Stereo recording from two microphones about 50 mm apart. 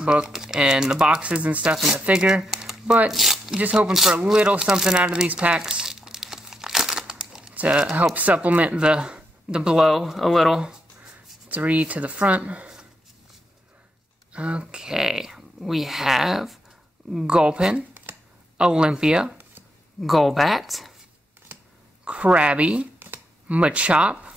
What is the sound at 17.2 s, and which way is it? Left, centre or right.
Speech, centre.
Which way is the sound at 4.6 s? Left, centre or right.
Centre.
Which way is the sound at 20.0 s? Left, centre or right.
Centre.